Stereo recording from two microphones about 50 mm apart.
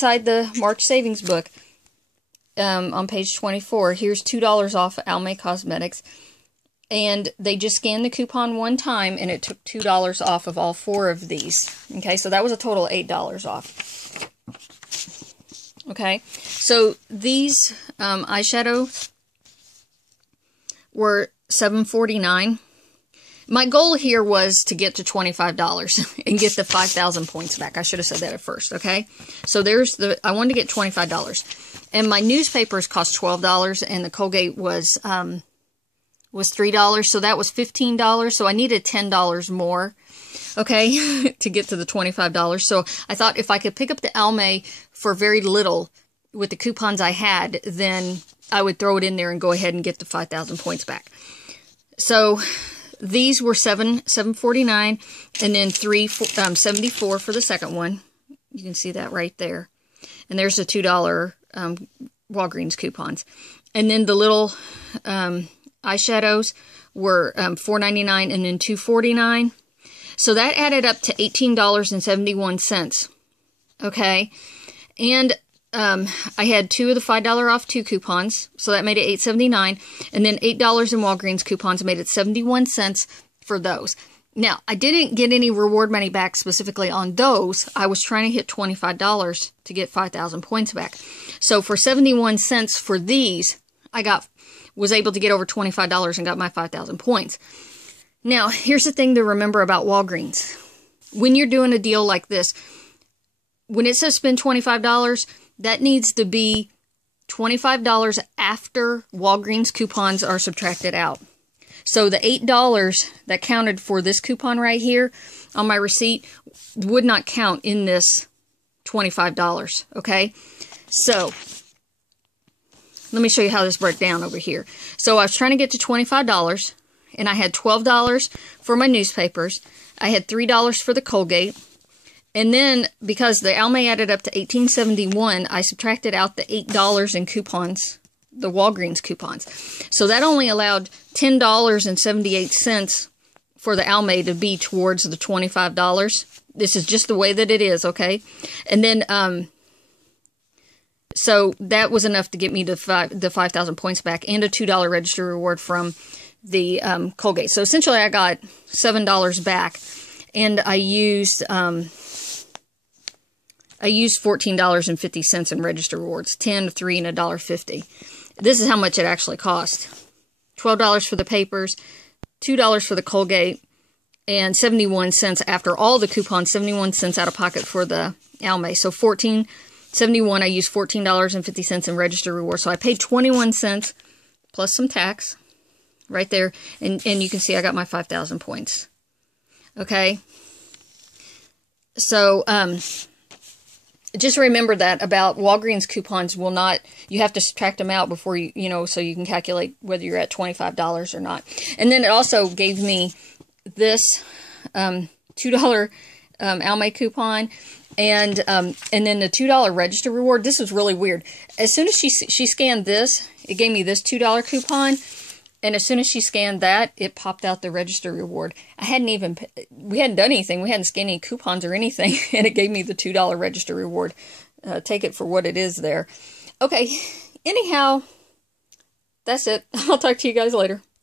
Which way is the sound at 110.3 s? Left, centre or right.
Right.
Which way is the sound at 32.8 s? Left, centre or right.
Right.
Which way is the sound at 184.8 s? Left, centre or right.
Centre.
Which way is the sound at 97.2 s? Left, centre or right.
Right.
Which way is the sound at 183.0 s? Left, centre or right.
Right.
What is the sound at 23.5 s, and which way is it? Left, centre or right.
Speech, right.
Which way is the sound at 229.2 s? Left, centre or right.
Right.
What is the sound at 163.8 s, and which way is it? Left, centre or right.
Speech, right.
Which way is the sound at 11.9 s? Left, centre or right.
Right.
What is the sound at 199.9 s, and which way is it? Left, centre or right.
Speech, centre.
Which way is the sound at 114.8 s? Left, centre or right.
Right.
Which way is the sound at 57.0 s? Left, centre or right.
Centre.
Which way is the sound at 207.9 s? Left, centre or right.
Right.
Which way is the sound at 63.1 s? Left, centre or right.
Right.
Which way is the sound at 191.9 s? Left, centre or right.
Right.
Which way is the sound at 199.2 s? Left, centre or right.
Right.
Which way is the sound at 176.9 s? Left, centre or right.
Right.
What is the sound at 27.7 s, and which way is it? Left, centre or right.
Speech, right.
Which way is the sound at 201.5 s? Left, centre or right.
Right.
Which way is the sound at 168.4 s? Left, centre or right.
Right.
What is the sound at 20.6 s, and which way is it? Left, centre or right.
Speech, centre.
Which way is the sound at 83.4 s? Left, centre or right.
Centre.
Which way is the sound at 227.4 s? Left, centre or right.
Right.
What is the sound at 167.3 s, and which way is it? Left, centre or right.
Speech, right.